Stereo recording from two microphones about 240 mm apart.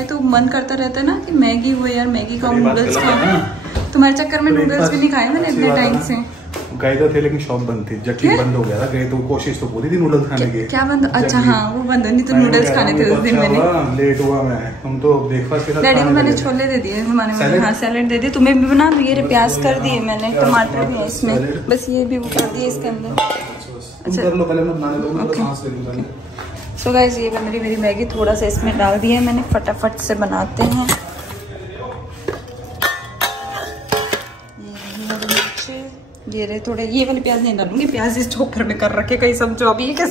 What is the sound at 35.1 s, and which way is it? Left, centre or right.
Dishes, right.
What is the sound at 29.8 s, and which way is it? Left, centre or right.
A woman's voice, centre.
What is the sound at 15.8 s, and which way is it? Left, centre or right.
A woman's voice, centre.